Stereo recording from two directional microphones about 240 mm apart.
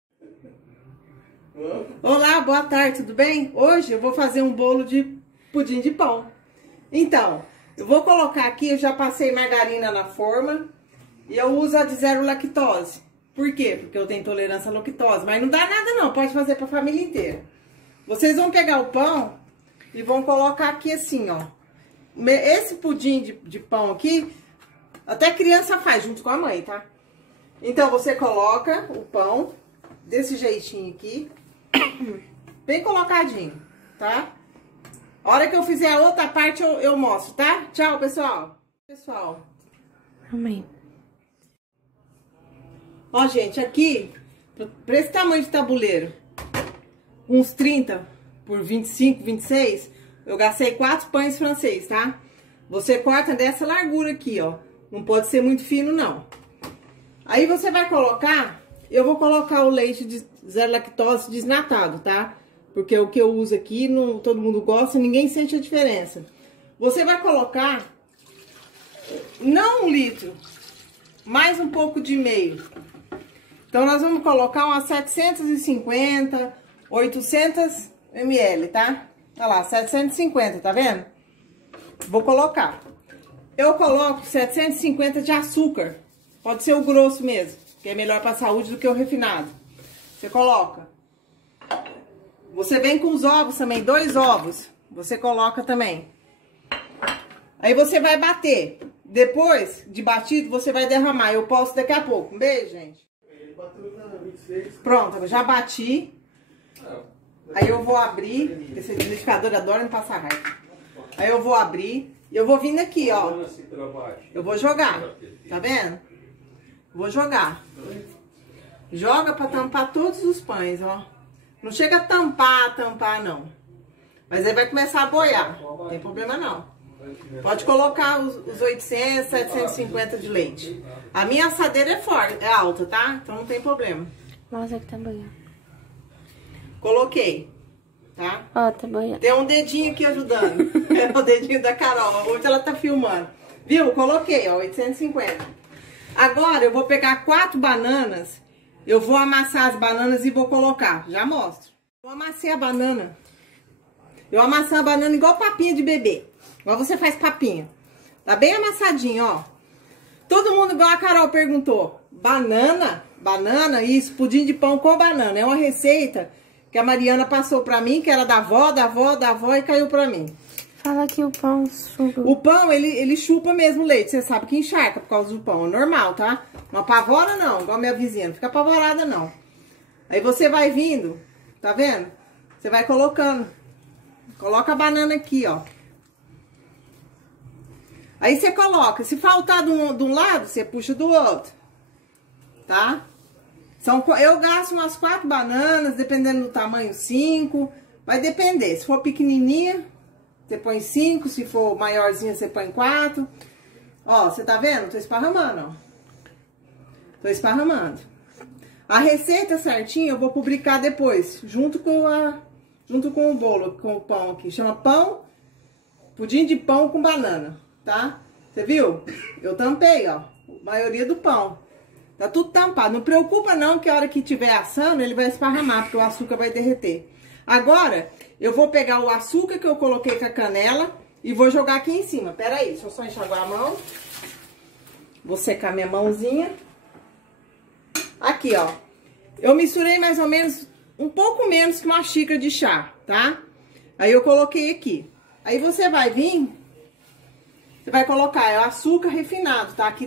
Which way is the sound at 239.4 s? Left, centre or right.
Left.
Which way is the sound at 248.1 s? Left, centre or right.
Left.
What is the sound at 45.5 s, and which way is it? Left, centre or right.
Speech, left.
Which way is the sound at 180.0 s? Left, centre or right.
Left.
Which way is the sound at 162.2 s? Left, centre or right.
Left.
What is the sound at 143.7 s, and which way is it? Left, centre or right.
Speech, left.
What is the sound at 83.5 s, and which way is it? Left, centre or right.
A woman's voice, left.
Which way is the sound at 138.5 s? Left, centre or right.
Centre.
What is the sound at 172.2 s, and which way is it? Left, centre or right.
A woman's voice, left.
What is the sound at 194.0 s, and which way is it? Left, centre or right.
Speech, left.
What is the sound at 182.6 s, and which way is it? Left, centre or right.
Speech, left.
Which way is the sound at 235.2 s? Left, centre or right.
Left.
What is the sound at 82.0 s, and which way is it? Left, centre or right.
Speech, left.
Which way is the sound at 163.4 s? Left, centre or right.
Left.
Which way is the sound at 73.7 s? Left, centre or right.
Left.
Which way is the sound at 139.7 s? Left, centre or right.
Left.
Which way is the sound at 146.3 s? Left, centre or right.
Left.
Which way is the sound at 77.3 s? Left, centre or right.
Left.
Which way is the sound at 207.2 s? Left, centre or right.
Left.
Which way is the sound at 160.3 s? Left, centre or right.
Left.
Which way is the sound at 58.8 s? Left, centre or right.
Left.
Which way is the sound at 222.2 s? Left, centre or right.
Left.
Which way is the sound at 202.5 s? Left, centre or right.
Left.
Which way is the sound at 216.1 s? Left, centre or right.
Left.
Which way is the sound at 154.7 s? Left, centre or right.
Left.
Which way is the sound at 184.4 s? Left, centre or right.
Left.